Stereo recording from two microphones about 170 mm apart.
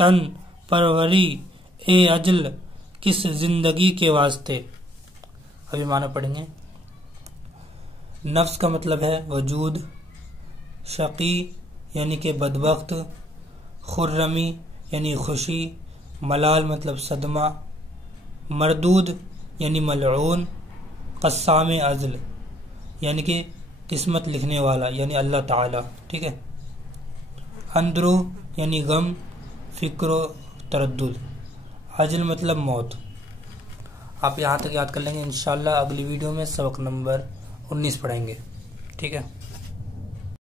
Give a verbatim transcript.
अन परवरी ए अजल किस जिंदगी के वास्ते। अभी माना पढ़ेंगे। नफ्स का मतलब है वजूद, शकी यानी कि बदबख्त, खुर्रमी यानी खुशी, मलाल मतलब सदमा, मरदूद यानी मलऊन, क़स्साम अज़ल यानी कि किस्मत लिखने वाला यानी अल्लाह ताला। ठीक है। अंदरू यानी गम, फिक्र तरद्दुद, अजल मतलब मौत। आप यहाँ तक याद कर लेंगे। इंशाअल्लाह अगली वीडियो में सबक नंबर उन्नीस पढ़ेंगे। ठीक है।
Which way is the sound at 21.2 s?
40° right (ahead or behind).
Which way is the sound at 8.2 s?
40° right (ahead or behind).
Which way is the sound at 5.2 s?
25° right (ahead or behind).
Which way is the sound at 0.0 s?
30° right (ahead or behind).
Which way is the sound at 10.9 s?
35° right (ahead or behind).